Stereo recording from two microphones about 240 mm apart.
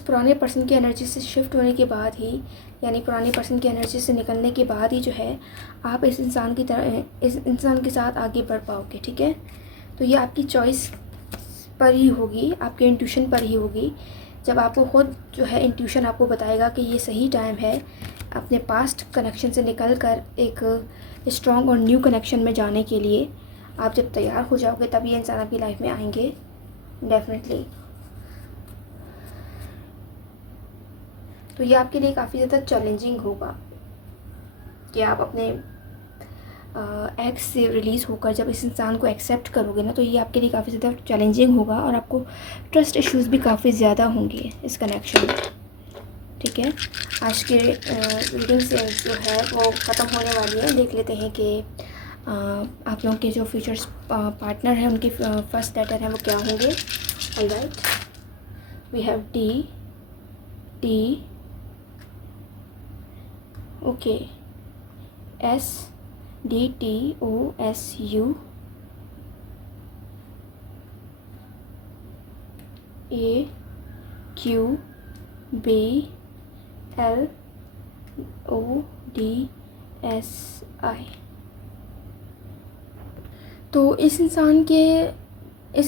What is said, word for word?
पुराने पर्सन की एनर्जी से शिफ्ट होने के बाद ही, यानी पुराने पर्सन की एनर्जी से निकलने के बाद ही जो है आप इस इंसान की तरह इस इंसान के साथ आगे बढ़ पाओगे, ठीक है। तो ये आपकी चॉइस पर ही होगी, आपके इंट्यूशन पर ही होगी। जब आपको खुद जो है इंट्यूशन आपको बताएगा कि ये सही टाइम है अपने पास्ट कनेक्शन से निकल कर एक स्ट्रॉन्ग और न्यू कनेक्शन में जाने के लिए, आप जब तैयार हो जाओगे तब ये इंसान आपकी लाइफ में आएंगे डेफिनेटली। तो ये आपके लिए काफ़ी ज़्यादा चैलेंजिंग होगा कि आप अपने एक्स से रिलीज़ होकर जब इस इंसान को एक्सेप्ट करोगे ना, तो ये आपके लिए काफ़ी ज़्यादा चैलेंजिंग होगा और आपको ट्रस्ट इश्यूज़ भी काफ़ी ज़्यादा होंगे इस कनेक्शन में, ठीक है। आज के रीडिंग से जो है वो ख़त्म होने वाली है। देख लेते हैं कि आ, आप लोगों के जो फ्यूचर्स पार्टनर हैं उनके फर्स्ट लेटर हैं वो क्या होंगे। Alright, we have T T okay S D T O S U A Q B L O D S I. तो इस इंसान के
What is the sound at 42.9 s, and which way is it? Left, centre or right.
A woman's voice, left.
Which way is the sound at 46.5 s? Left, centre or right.
Left.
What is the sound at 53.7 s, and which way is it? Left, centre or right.
Speech, left.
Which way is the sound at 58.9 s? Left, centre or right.
Left.